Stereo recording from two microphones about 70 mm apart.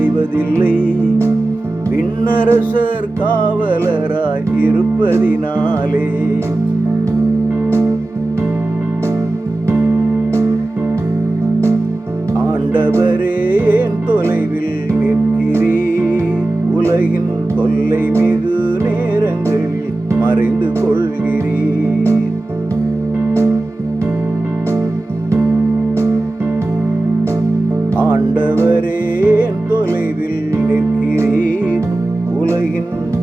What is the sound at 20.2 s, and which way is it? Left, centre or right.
Speech, right.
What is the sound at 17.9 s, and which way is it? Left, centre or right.
Music, right.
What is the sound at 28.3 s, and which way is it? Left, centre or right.
Music, right.